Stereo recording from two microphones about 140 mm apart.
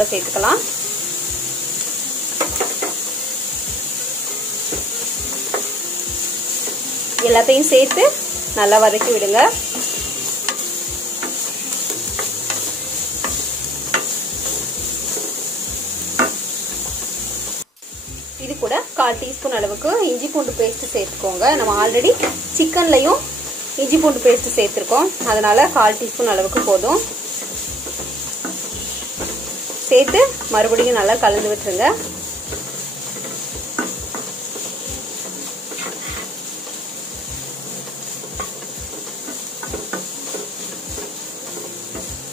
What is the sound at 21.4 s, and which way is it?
Speech, 25° right (ahead or behind).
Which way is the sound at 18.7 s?
10° right (ahead or behind).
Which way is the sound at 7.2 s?
10° right (ahead or behind).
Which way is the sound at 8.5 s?
Centre (ahead or behind).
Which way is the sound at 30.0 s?
5° right (ahead or behind).